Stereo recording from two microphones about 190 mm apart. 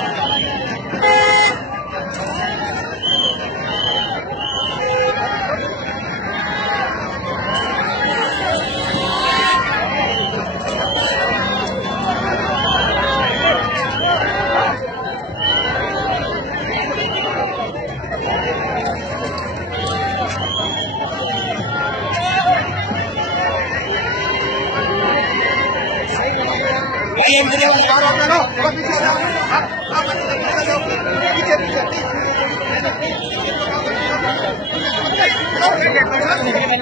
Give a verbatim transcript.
पीछे पीछे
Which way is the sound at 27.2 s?
35° left (ahead or behind).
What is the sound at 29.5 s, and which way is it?
Chatter, centre (ahead or behind).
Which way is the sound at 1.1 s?
75° right (ahead or behind).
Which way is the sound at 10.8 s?
25° left (ahead or behind).